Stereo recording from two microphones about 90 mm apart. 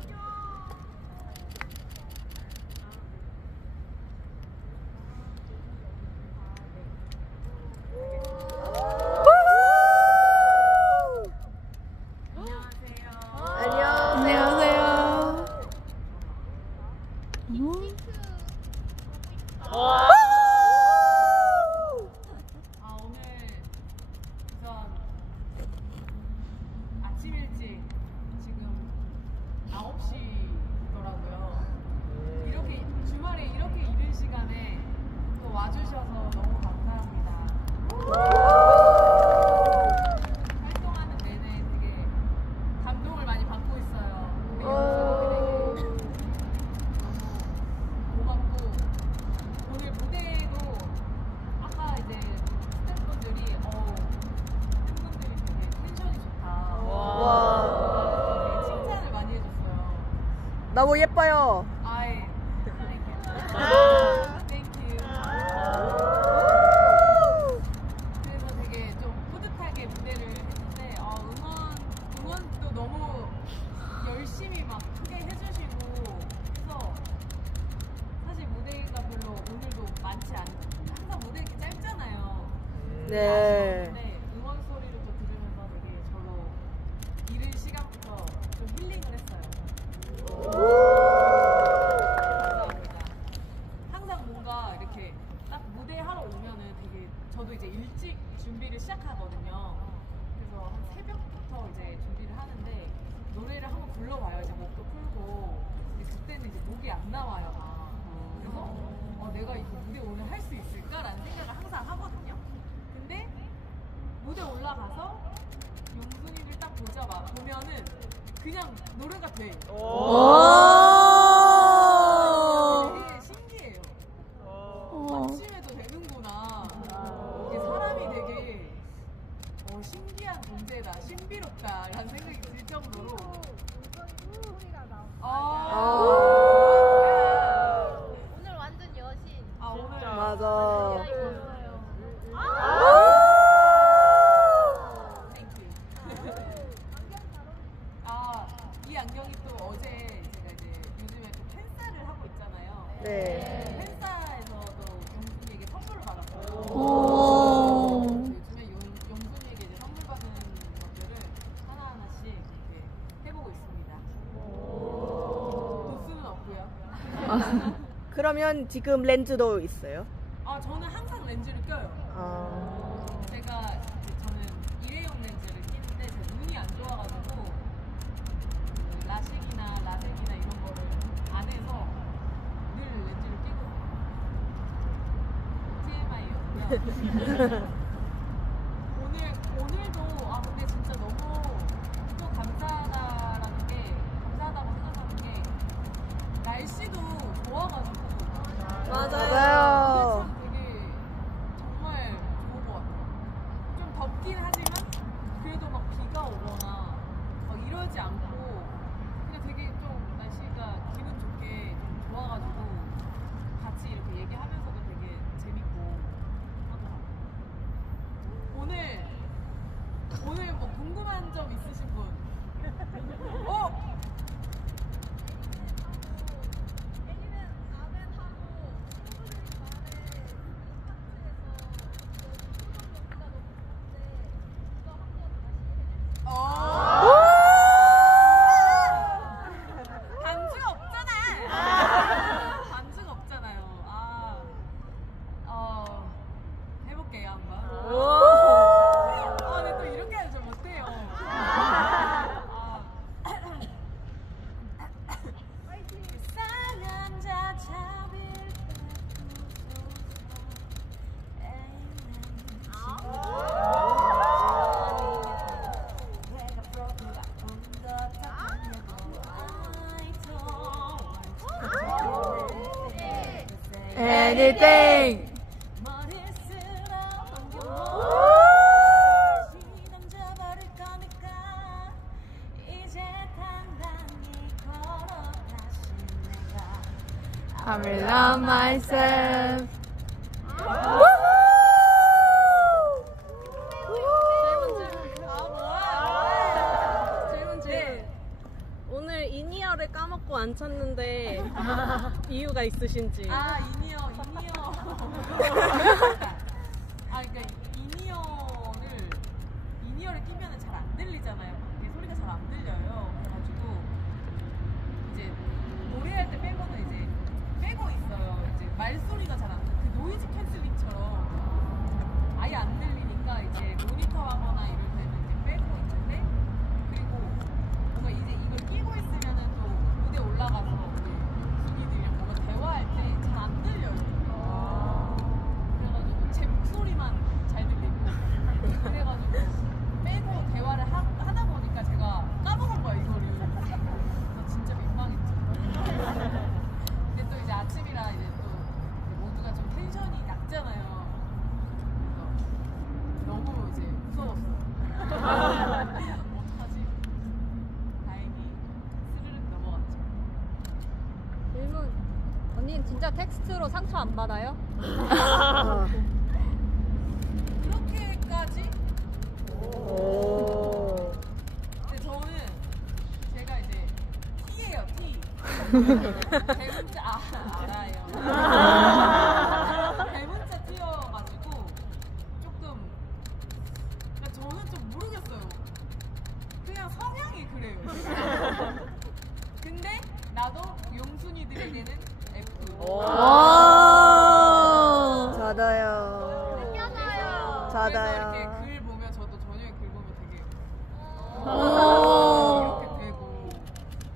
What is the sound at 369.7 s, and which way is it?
Vehicle, 40° right (ahead or behind).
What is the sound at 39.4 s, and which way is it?
Crowd, 10° right (ahead or behind).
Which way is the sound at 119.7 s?
15° right (ahead or behind).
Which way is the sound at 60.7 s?
40° right (ahead or behind).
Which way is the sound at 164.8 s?
15° right (ahead or behind).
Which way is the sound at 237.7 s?
25° right (ahead or behind).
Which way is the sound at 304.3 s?
20° left (ahead or behind).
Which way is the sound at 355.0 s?
15° right (ahead or behind).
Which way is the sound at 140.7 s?
25° right (ahead or behind).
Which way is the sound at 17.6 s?
25° right (ahead or behind).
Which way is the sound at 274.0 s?
20° right (ahead or behind).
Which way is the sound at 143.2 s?
20° right (ahead or behind).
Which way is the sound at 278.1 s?
40° right (ahead or behind).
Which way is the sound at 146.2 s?
35° right (ahead or behind).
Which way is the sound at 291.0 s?
40° right (ahead or behind).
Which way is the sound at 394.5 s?
40° right (ahead or behind).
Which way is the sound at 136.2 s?
45° right (ahead or behind).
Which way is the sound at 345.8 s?
10° right (ahead or behind).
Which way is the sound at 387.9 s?
25° right (ahead or behind).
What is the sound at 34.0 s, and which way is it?
Music, 40° left (ahead or behind).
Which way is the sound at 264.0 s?
15° right (ahead or behind).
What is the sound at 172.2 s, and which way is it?
Speech, 10° left (ahead or behind).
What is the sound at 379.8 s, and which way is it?
Music, 10° right (ahead or behind).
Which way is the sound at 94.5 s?
35° right (ahead or behind).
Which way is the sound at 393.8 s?
60° right (ahead or behind).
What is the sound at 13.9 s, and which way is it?
Music, 5° right (ahead or behind).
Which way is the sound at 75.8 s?
20° right (ahead or behind).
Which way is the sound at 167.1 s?
15° right (ahead or behind).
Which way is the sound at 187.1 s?
15° right (ahead or behind).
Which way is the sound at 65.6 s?
15° right (ahead or behind).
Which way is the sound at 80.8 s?
20° right (ahead or behind).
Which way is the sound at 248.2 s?
50° right (ahead or behind).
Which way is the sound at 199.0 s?
25° right (ahead or behind).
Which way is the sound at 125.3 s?
55° right (ahead or behind).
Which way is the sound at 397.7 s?
30° right (ahead or behind).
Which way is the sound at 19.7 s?
10° right (ahead or behind).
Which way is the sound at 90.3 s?
15° right (ahead or behind).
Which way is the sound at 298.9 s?
15° right (ahead or behind).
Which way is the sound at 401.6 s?
30° right (ahead or behind).